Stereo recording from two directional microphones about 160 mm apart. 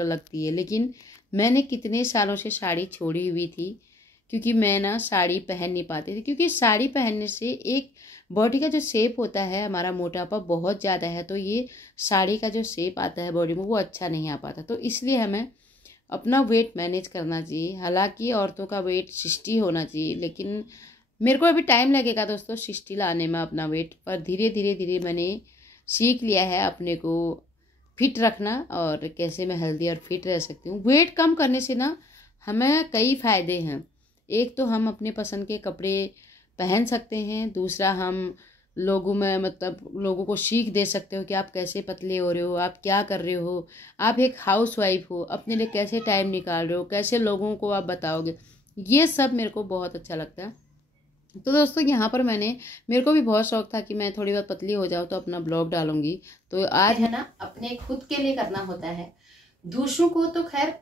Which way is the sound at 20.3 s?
15° left (ahead or behind).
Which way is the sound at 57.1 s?
Centre (ahead or behind).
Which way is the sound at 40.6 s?
15° left (ahead or behind).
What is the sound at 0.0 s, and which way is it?
A woman's voice, 20° left (ahead or behind).